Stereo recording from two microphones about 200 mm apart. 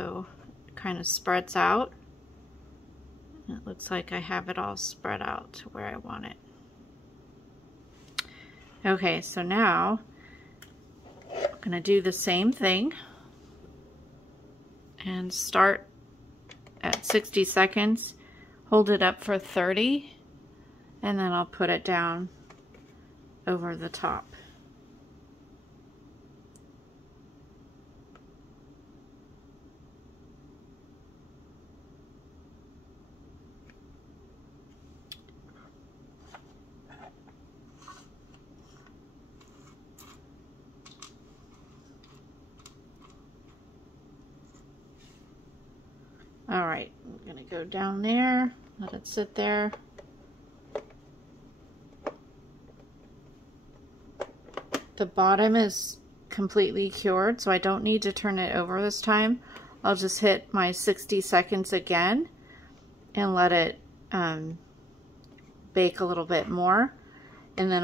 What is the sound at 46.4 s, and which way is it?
A woman's voice, 15° right (ahead or behind).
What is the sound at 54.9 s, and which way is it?
A woman's voice, 25° right (ahead or behind).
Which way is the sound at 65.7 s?
15° right (ahead or behind).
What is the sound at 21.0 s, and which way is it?
Speech, 10° right (ahead or behind).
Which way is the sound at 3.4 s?
5° left (ahead or behind).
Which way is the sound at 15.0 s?
Centre (ahead or behind).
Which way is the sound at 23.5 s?
15° right (ahead or behind).